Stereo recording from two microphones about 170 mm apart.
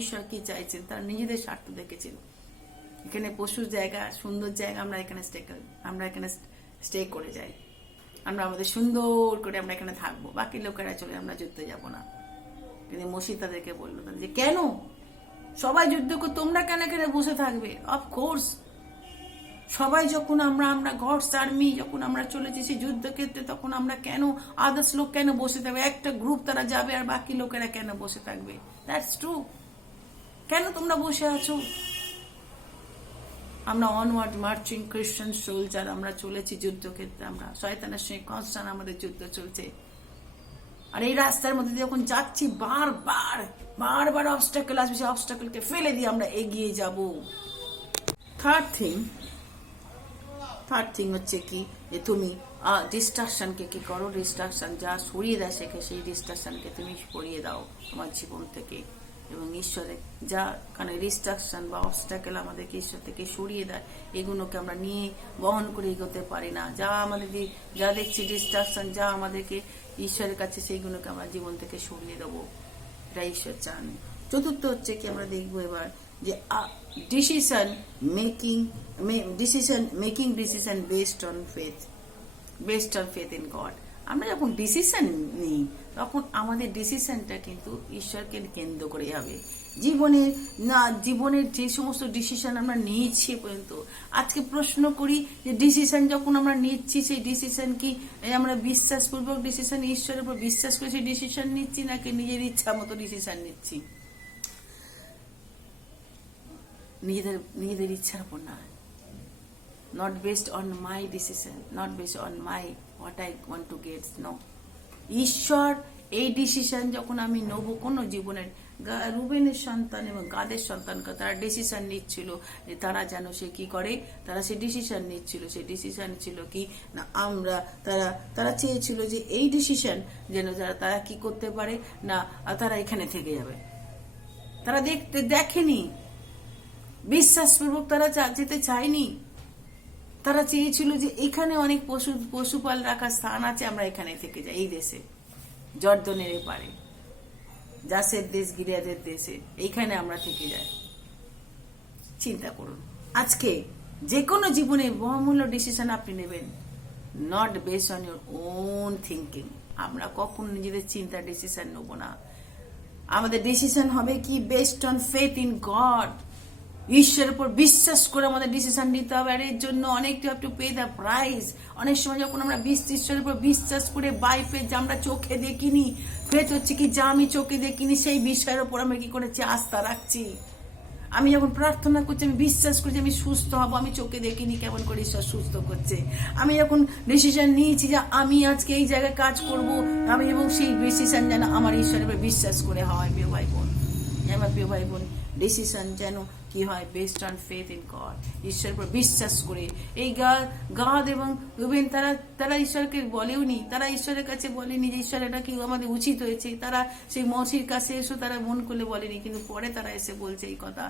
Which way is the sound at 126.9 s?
20° right (ahead or behind).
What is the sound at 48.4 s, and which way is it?
Speech, 10° right (ahead or behind).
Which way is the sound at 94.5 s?
10° right (ahead or behind).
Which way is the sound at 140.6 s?
10° right (ahead or behind).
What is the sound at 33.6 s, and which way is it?
Speech, 10° right (ahead or behind).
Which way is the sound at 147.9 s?
15° right (ahead or behind).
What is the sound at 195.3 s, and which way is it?
A woman's voice, 20° right (ahead or behind).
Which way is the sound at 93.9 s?
10° right (ahead or behind).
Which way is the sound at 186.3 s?
15° right (ahead or behind).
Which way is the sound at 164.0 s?
20° right (ahead or behind).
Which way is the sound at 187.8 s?
15° right (ahead or behind).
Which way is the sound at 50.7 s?
20° right (ahead or behind).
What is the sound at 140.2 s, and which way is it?
A woman's voice, 10° right (ahead or behind).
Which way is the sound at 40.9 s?
10° right (ahead or behind).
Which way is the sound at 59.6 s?
10° right (ahead or behind).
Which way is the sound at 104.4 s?
10° right (ahead or behind).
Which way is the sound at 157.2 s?
10° right (ahead or behind).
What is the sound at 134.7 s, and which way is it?
A woman's voice, 10° right (ahead or behind).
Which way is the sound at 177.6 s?
10° right (ahead or behind).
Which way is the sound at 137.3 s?
10° right (ahead or behind).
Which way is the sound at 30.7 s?
15° right (ahead or behind).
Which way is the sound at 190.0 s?
15° right (ahead or behind).